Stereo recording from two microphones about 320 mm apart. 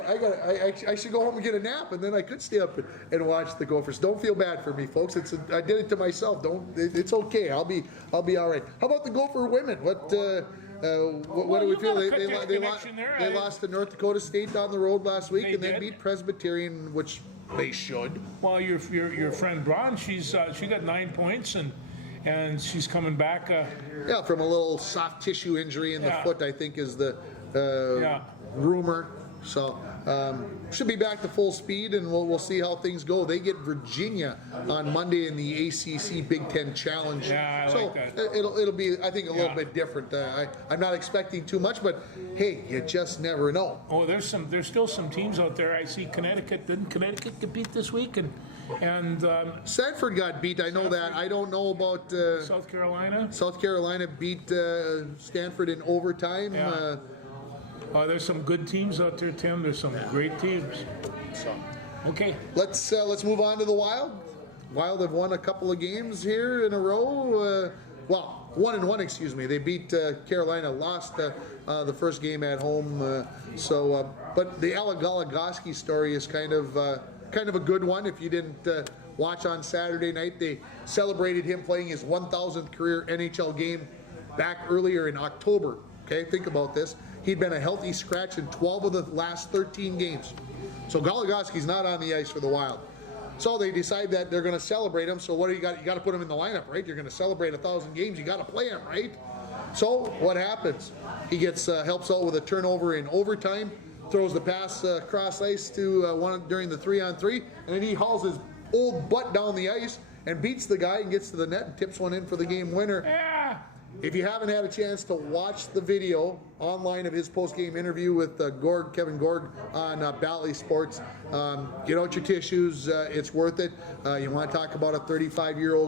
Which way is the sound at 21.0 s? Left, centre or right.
Right.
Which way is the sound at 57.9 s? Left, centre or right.
Right.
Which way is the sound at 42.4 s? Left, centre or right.
Left.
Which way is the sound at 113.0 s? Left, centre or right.
Right.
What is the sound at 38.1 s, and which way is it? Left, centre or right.
A man's voice, left.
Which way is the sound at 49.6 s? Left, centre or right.
Left.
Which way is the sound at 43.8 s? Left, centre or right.
Right.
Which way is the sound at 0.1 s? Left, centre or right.
Left.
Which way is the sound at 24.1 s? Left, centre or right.
Left.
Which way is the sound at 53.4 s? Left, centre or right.
Left.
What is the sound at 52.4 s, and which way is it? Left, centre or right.
A man's voice, right.